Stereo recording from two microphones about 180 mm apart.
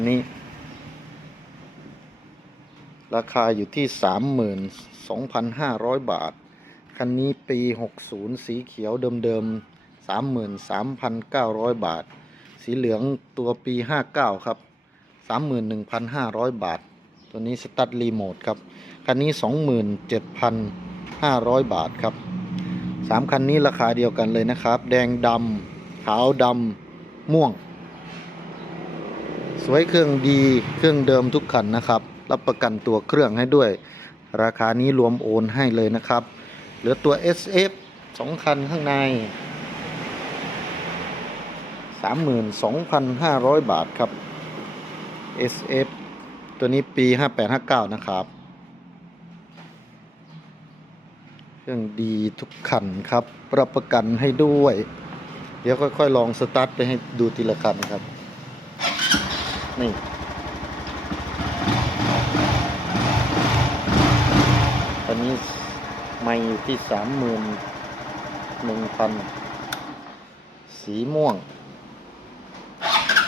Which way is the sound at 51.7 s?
15° left (ahead or behind).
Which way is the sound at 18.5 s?
Centre (ahead or behind).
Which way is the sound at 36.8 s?
5° left (ahead or behind).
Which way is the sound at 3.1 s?
10° left (ahead or behind).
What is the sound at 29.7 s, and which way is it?
Speech, 15° left (ahead or behind).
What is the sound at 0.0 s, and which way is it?
Speech, 10° left (ahead or behind).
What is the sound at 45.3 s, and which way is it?
A man's voice, 10° left (ahead or behind).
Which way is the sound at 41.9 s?
5° left (ahead or behind).